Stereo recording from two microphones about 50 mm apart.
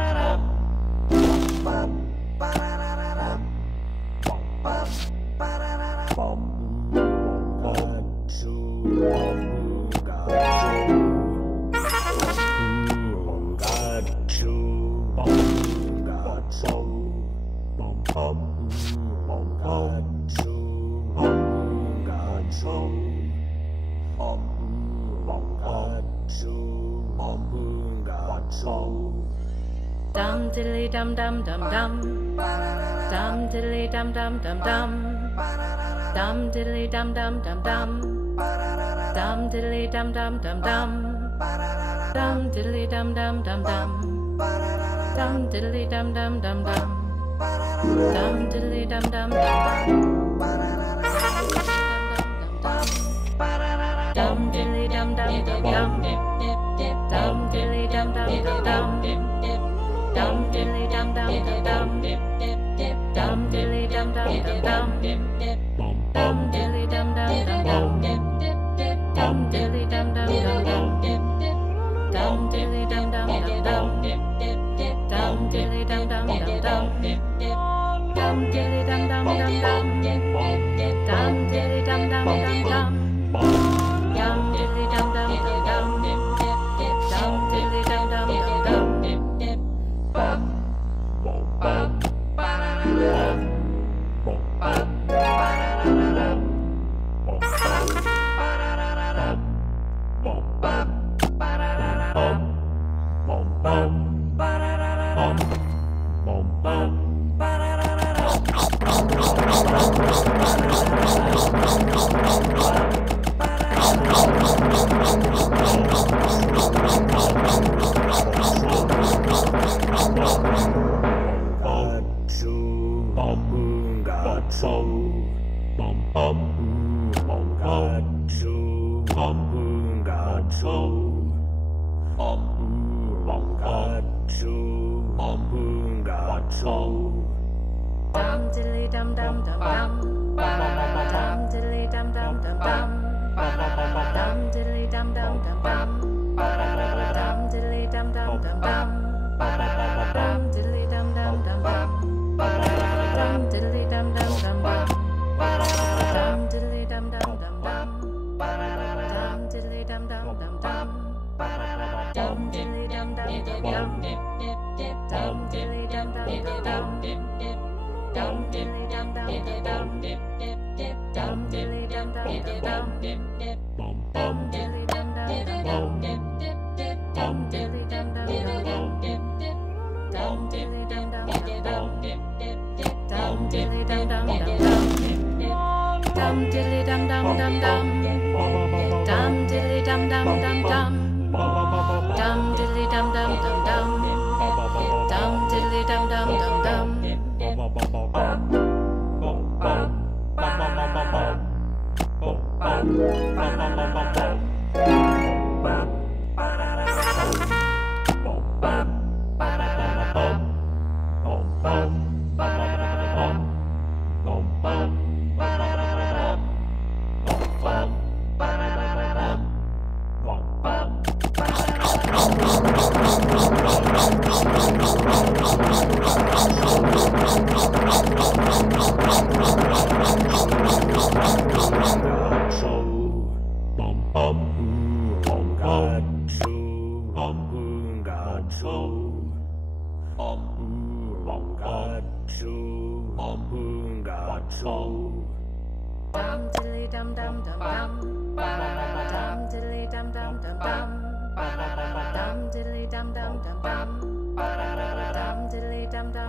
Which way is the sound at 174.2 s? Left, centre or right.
Centre.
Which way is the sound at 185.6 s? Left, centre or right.
Centre.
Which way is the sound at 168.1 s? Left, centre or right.
Left.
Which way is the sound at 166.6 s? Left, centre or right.
Left.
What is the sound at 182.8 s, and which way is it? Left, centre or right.
Music, centre.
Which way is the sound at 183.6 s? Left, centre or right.
Left.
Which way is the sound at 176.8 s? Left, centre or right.
Centre.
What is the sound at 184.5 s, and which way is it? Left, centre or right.
Music, centre.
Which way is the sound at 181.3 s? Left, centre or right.
Centre.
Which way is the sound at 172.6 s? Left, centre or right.
Left.